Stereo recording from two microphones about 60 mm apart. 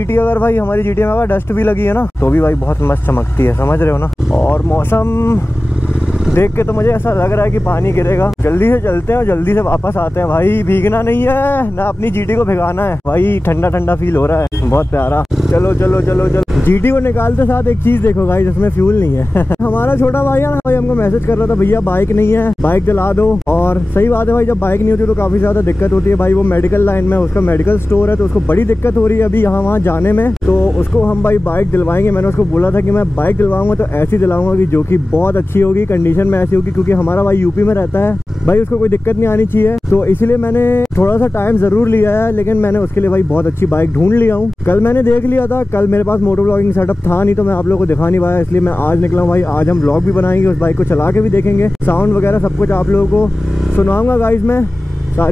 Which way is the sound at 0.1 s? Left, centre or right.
Left.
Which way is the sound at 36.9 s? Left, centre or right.
Left.